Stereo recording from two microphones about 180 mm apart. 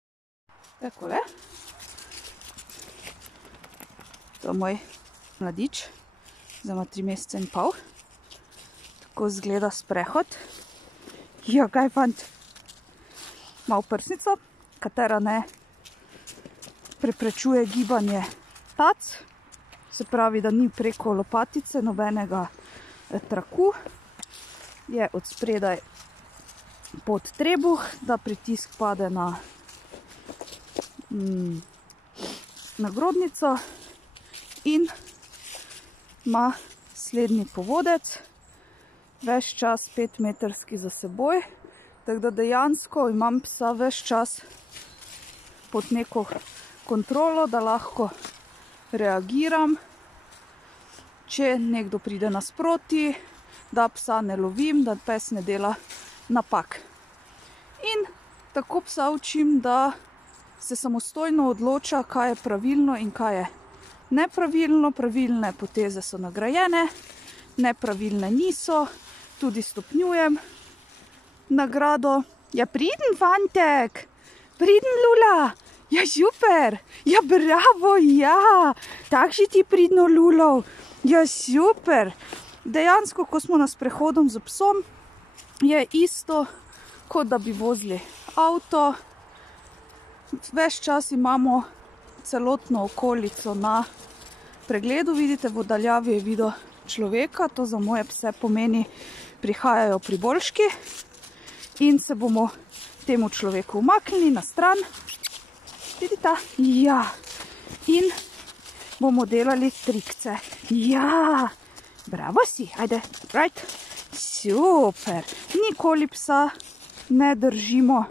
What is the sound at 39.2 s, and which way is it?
Speech, 10° left (ahead or behind).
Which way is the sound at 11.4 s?
5° left (ahead or behind).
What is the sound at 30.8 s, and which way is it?
Bird, 55° left (ahead or behind).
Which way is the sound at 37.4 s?
10° left (ahead or behind).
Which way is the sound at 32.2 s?
Centre (ahead or behind).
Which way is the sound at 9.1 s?
Centre (ahead or behind).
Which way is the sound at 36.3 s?
5° left (ahead or behind).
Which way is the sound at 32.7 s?
10° left (ahead or behind).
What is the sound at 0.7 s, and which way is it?
Speech, 5° left (ahead or behind).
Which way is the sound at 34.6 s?
Centre (ahead or behind).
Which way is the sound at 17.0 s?
5° left (ahead or behind).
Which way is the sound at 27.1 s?
10° left (ahead or behind).